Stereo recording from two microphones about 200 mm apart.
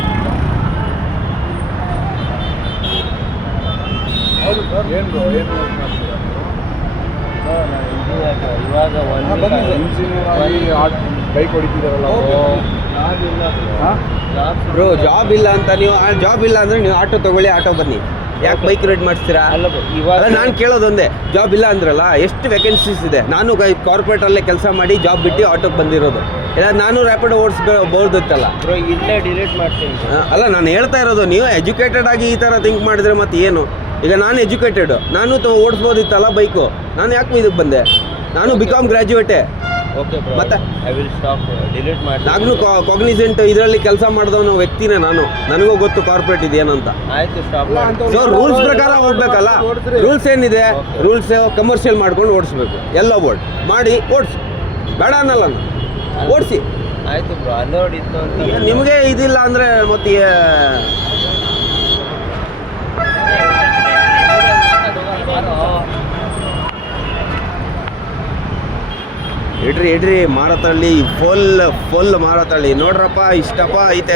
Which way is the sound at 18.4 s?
90° left.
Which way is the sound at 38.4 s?
70° left (ahead or behind).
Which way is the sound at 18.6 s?
80° left.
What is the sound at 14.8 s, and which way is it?
Speech, 60° left (ahead or behind).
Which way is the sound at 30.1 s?
70° left (ahead or behind).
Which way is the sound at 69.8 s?
85° left.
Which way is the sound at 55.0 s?
70° left (ahead or behind).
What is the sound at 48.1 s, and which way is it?
Speech, 70° left (ahead or behind).